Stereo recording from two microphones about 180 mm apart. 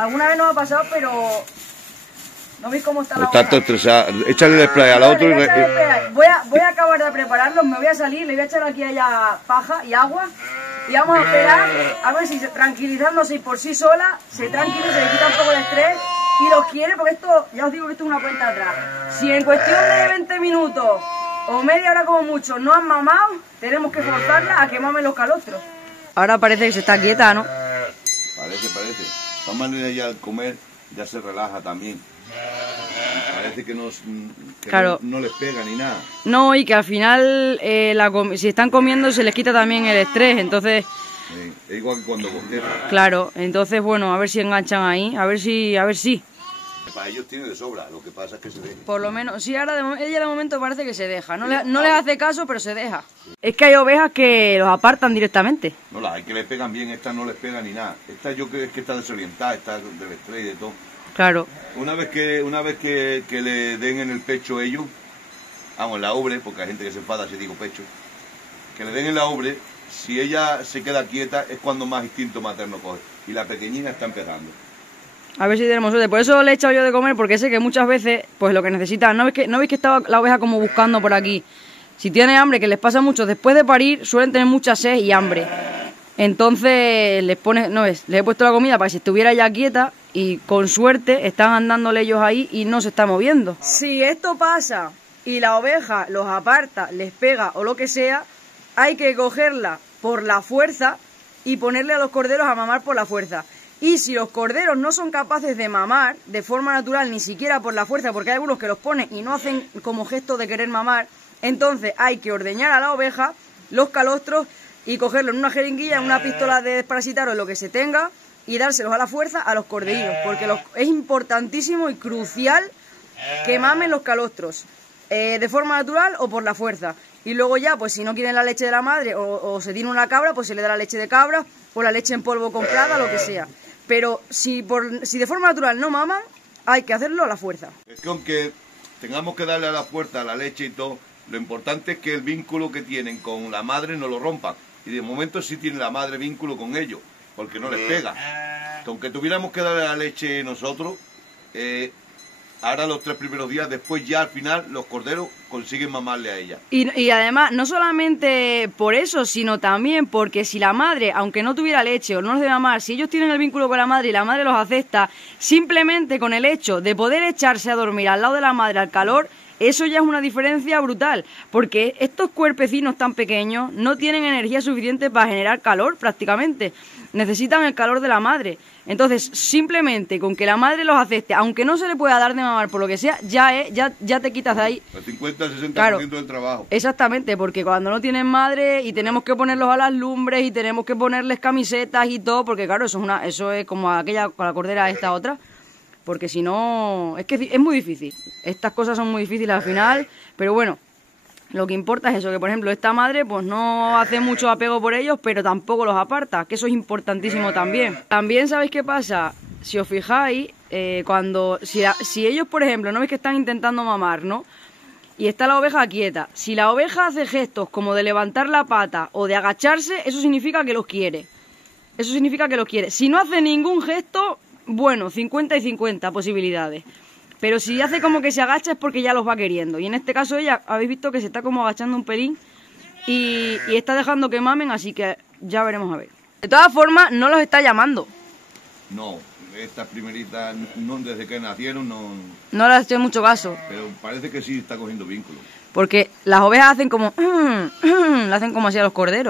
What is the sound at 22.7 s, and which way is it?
Speech, 10° right (ahead or behind).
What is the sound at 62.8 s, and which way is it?
Speech, 10° right (ahead or behind).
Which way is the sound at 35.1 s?
70° right (ahead or behind).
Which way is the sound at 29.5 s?
15° right (ahead or behind).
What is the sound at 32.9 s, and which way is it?
Sheep, 55° right (ahead or behind).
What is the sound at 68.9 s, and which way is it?
Speech, 5° right (ahead or behind).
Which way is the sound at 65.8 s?
Centre (ahead or behind).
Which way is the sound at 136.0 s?
15° right (ahead or behind).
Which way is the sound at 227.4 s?
5° right (ahead or behind).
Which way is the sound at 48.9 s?
5° left (ahead or behind).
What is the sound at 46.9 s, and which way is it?
Speech, 15° right (ahead or behind).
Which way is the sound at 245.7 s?
5° left (ahead or behind).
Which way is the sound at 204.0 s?
Centre (ahead or behind).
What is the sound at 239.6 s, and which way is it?
Speech, 5° right (ahead or behind).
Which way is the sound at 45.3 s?
5° right (ahead or behind).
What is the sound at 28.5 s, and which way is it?
Baby cry, 70° right (ahead or behind).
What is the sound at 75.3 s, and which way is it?
Speech, centre (ahead or behind).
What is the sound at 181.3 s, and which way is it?
A man's voice, centre (ahead or behind).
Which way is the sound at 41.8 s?
65° right (ahead or behind).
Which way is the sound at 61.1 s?
5° right (ahead or behind).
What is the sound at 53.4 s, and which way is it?
Speech, 10° right (ahead or behind).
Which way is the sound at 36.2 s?
5° right (ahead or behind).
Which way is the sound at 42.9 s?
Centre (ahead or behind).